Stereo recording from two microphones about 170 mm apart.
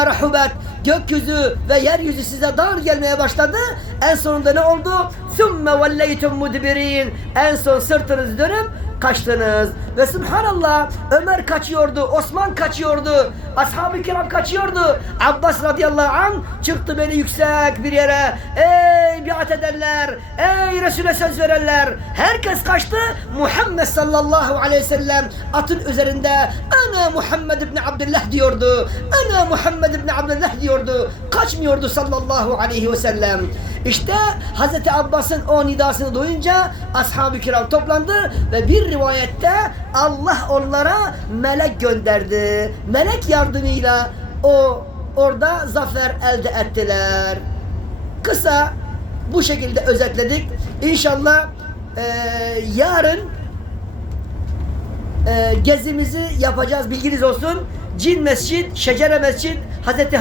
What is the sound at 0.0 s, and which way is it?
A man's voice, 25° right (ahead or behind).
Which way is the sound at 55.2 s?
25° right (ahead or behind).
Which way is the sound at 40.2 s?
20° right (ahead or behind).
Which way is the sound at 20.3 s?
10° right (ahead or behind).